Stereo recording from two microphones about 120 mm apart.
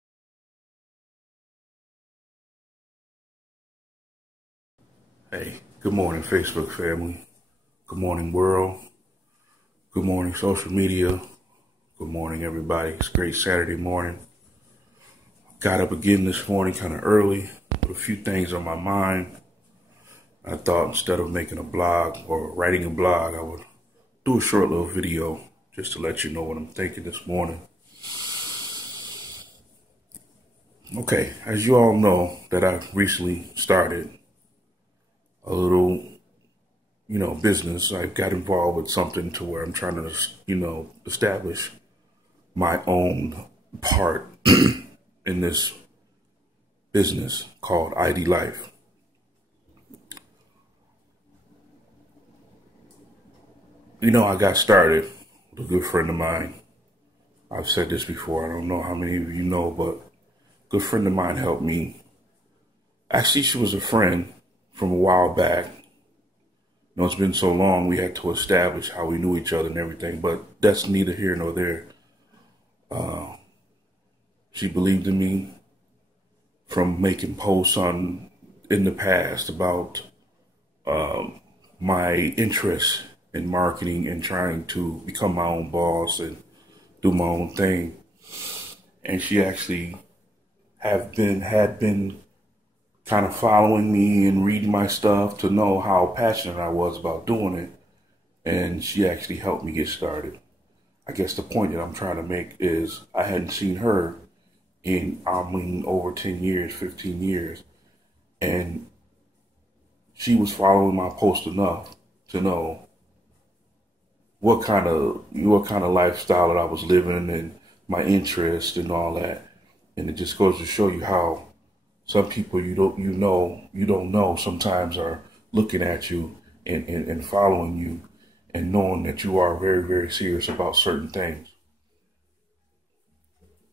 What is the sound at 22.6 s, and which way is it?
Speech, 20° right (ahead or behind).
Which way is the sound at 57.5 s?
30° right (ahead or behind).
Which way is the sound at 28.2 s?
35° right (ahead or behind).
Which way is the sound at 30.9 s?
25° right (ahead or behind).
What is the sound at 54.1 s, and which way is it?
Speech, 25° right (ahead or behind).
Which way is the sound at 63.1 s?
35° right (ahead or behind).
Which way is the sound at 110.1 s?
30° right (ahead or behind).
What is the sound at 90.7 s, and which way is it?
Speech, 20° right (ahead or behind).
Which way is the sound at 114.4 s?
30° right (ahead or behind).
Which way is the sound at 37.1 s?
30° right (ahead or behind).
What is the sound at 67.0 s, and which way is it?
Speech, 40° right (ahead or behind).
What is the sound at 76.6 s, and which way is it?
Speech, 35° right (ahead or behind).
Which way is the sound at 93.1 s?
20° right (ahead or behind).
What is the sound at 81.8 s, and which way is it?
Speech, 25° right (ahead or behind).